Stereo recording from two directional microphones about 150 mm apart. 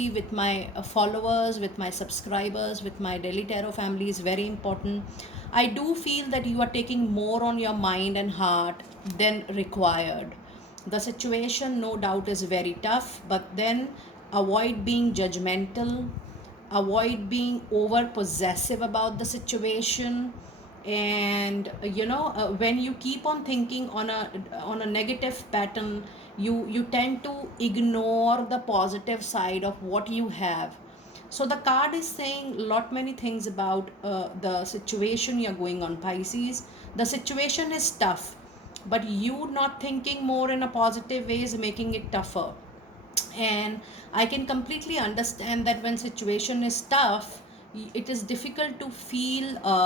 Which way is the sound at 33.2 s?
45° left (ahead or behind).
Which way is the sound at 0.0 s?
45° left (ahead or behind).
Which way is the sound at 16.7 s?
45° left (ahead or behind).